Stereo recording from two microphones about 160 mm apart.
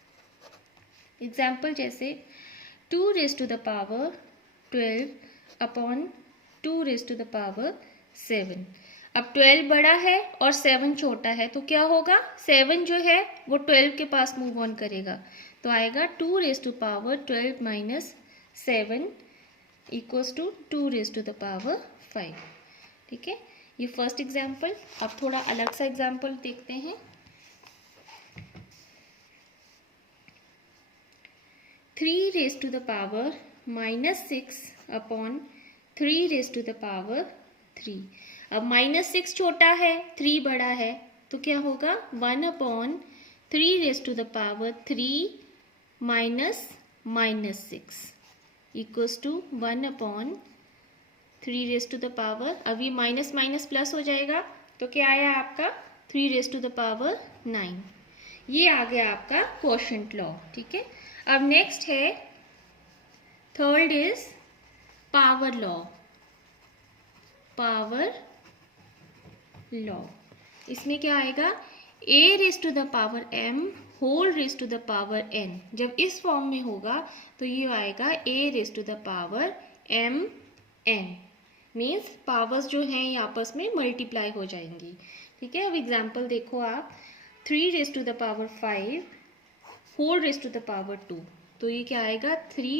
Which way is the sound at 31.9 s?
55° left (ahead or behind).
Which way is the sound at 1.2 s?
70° left (ahead or behind).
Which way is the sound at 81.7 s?
50° left (ahead or behind).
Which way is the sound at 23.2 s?
60° left (ahead or behind).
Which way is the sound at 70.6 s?
55° left (ahead or behind).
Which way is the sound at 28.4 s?
60° left (ahead or behind).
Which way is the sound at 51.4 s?
60° left (ahead or behind).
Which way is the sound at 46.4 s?
55° left (ahead or behind).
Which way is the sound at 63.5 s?
60° left (ahead or behind).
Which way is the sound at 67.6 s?
60° left (ahead or behind).